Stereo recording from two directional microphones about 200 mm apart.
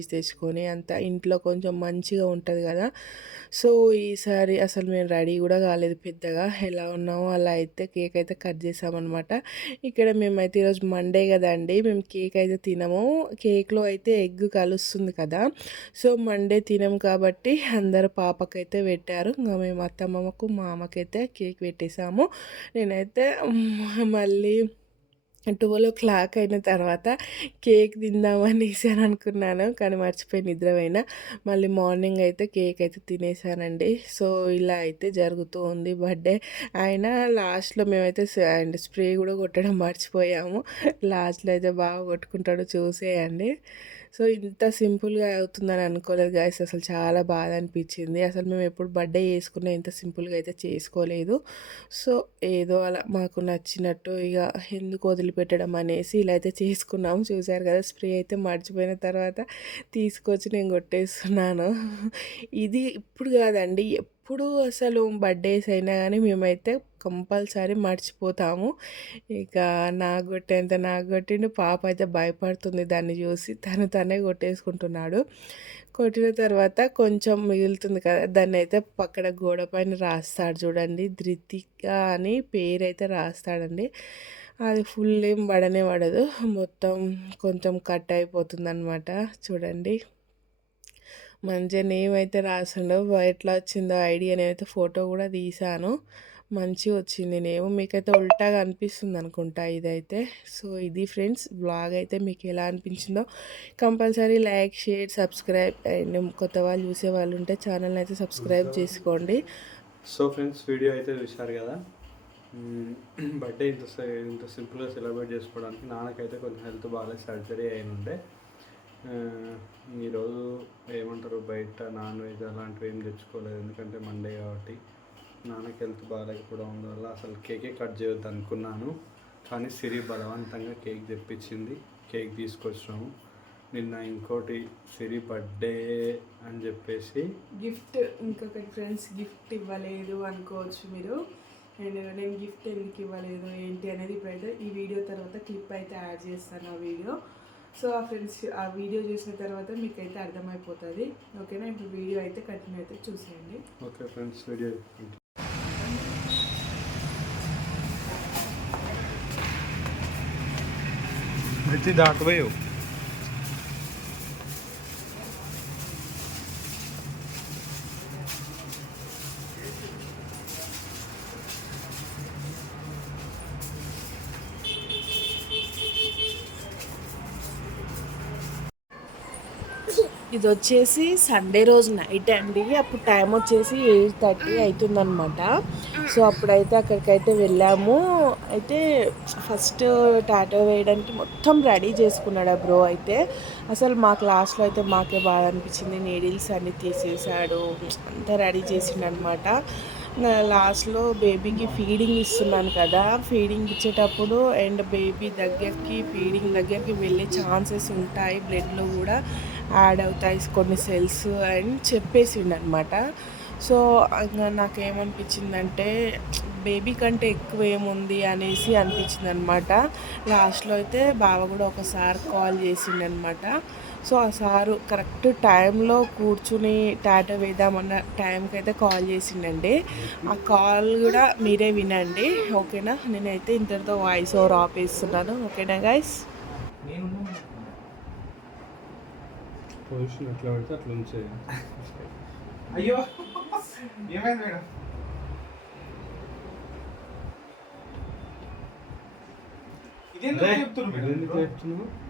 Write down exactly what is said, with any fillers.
తెచ్చుకొని అంత ఇంట్లో కొంచెం మంచిగా ఉంటుంది కదా. సో ఈసారి అసలు మేము రెడీ కూడా కాలేదు పెద్దగా, ఎలా ఉన్నామో అలా అయితే కేక్ అయితే కట్ చేసామన్నమాట. ఇక్కడ మేమైతే ఈరోజు మండే కదండి, మేము కేక్ అయితే తినము, కేక్లో అయితే ఎగ్ కలుస్తుంది కదా, సో మండే తినము కాబట్టి అందరు పాపకైతే పెట్టారు. ఇంకా మేము అత్తమ్మకు మా అమ్మకైతే కేక్ పెట్టేసాము. నేనైతే మళ్ళీ ట్వెల్వ్ ఓ క్లాక్ అయిన తర్వాత కేక్ తిందామనేసి అని అనుకున్నాను, కానీ మర్చిపోయి నిద్రపోయినా. మళ్ళీ మార్నింగ్ అయితే కేక్ అయితే తినేసానండి. సో ఇలా అయితే జరుగుతూ ఉంది బర్త్డే. అయినా లాస్ట్లో మేమైతే అండ్ స్ప్రే కూడా కొట్టడం మర్చిపోయాము. లాస్ట్లో అయితే బాగా కొట్టుకుంటాడు, చూసేయండి. సో ఇంత సింపుల్గా అవుతుందని అనుకోలేదు గాయస్, అసలు చాలా బాధ అనిపించింది. అసలు మేము ఎప్పుడు బర్త్డే చేసుకున్నా ఇంత సింపుల్గా అయితే చేసుకోలేదు. సో ఏదో అలా మాకు నచ్చినట్టు ఇక ఎందుకు వదిలిపెట్టడం అనేసి ఇలా అయితే చేసుకున్నాము. చూసారు కదా, స్ప్రే అయితే మర్చిపోయిన తర్వాత తీసుకొచ్చి నేను కొట్టేస్తున్నాను. ఇది ఇప్పుడు కాదండి, ఎప్పుడు అసలు బర్త్డేస్ అయినా కానీ మేమైతే కంపల్సరీ మర్చిపోతాము. ఇక నాకు కొట్టేంత నాకు కొట్టిండు, పాప అయితే భయపడుతుంది దాన్ని చూసి, తను తనే కొట్టేసుకుంటున్నాడు. కొట్టిన తర్వాత కొంచెం మిగులుతుంది కదా, దాన్ని అయితే పక్కన గోడ పైన రాస్తాడు చూడండి, ధృతిక అని పేరు అయితే రాస్తాడండి. అది ఫుల్ ఏం పడనే పడదు, మొత్తం కొంచెం కట్ అయిపోతుంది అన్నమాట. చూడండి మంచిగా నేమ్ అయితే రాసిండో, ఎట్లా వచ్చిందో ఐడియా. నేనైతే ఫోటో కూడా తీసాను, మంచిగా వచ్చింది నేమ్. మీకైతే ఉల్టాగా అనిపిస్తుంది అనుకుంటా ఇదైతే. సో ఇది ఫ్రెండ్స్ బ్లాగ్ అయితే మీకు ఎలా అనిపించిందో compulsory like, share, subscribe, and కొత్త వాళ్ళు చూసే వాళ్ళు ఉంటే ఛానల్ని అయితే సబ్స్క్రైబ్ చేసుకోండి. సో ఫ్రెండ్స్ వీడియో అయితే చూశారు కదా, బర్త్డే ఇంత ఇంత సింపుల్గా సెలబ్రేట్ చేసుకోవడానికి నాన్నకైతే కొంచెం హెల్త్ బాగాలేదు, సర్జరీ అయిన ఉంటే ఈరోజు ఏమంటారు బయట నాన్ వెజ్ అలాంటివి ఏం తెచ్చుకోలేదు, ఎందుకంటే మండే కాబట్టి. నాన్నకి హెల్త్ బాగాలేకపోవడం వల్ల అసలు కేకే కట్ చేయొద్దు అనుకున్నాను, కానీ సిరి బలవంతంగా కేక్ తెప్పించింది, కేక్ తీసుకొచ్చినాము. నిన్న ఇంకోటి సిరి బర్త్డే అని చెప్పేసి గిఫ్ట్, ఇంకొకటి ఫ్రెండ్స్ గిఫ్ట్ ఇవ్వలేదు అనుకోవచ్చు మీరు. అండ్ నేను గిఫ్ట్ ఎందుకు ఇవ్వలేదు ఏంటి అనేది ఇప్పుడైతే ఈ వీడియో తర్వాత క్లిప్ అయితే యాడ్ చేస్తాను ఆ వీడియో. సో ఆ ఫ్రెండ్స్ ఆ వీడియో చూసిన తర్వాత మీకైతే అర్థమైపోతుంది, ఓకేనా? ఇప్పుడు వీడియో అయితే కంటిన్యూ అయితే చూసేయండి. ఓకే ఫ్రెండ్స్, వీడియో మిర్చి దాటిపోయావు. ఇది వచ్చేసి సండే రోజు నైట్ అండి, అప్పుడు టైం వచ్చేసి ఎయిట్ థర్టీ అవుతుందన్నమాట. సో అప్పుడైతే అక్కడికైతే వెళ్ళాము. అయితే ఫస్ట్ టాటో వేయడానికి మొత్తం రెడీ చేసుకున్నాడు ఆ బ్రో. అయితే అసలు మా క్లాస్లో అయితే మాకే బాగా అనిపించింది, నీడిల్స్ అన్నీ తీసేసాడు, అంతా రెడీ చేసిండు అనమాట. లాస్ట్లో బేబీకి ఫీడింగ్ ఇస్తున్నాను కదా, ఫీడింగ్ ఇచ్చేటప్పుడు అండ్ బేబీ దగ్గరికి ఫీడింగ్ దగ్గరికి వెళ్ళే ఛాన్సెస్ ఉంటాయి, బ్లడ్లో కూడా యాడ్ అవుతాయి కొన్ని సెల్స్ అని చెప్పేసిండు అనమాట. సో నాకేమనిపించిందంటే బేబీ కంటే ఎక్కువ ఏముంది అనేసి అనిపించింది అనమాట. లాస్ట్లో అయితే బావ కూడా ఒకసారి కాల్ చేసిండు అనమాట. సో ఆ సారు కరెక్ట్ టైంలో కూర్చుని టాటో వేద్దామన్న టైంకి అయితే కాల్ చేసిండండి. ఆ కాల్ కూడా మీరే వినండి, ఓకేనా? నేనైతే ఇంతటితో వాయిస్ ఓవర్ ఆపేస్తున్నాను, ఓకేనా గైస్? పొజిషన్ అట్లా పడితే అట్లా ఉంచే. అయ్యో ఏమైంది మేడం? ఇదేందుకు చెప్తున్నారు మేడం? ఎందుకు చెప్తున్నావు?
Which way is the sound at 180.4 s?
40° right (ahead or behind).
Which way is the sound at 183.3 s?
25° right (ahead or behind).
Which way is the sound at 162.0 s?
5° left (ahead or behind).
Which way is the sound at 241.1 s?
40° right (ahead or behind).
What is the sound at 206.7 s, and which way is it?
Speech, 40° right (ahead or behind).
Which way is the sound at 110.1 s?
5° left (ahead or behind).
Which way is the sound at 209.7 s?
45° right (ahead or behind).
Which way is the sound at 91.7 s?
35° right (ahead or behind).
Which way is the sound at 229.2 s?
40° right (ahead or behind).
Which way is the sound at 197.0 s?
35° right (ahead or behind).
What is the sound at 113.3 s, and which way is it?
Speech, 5° left (ahead or behind).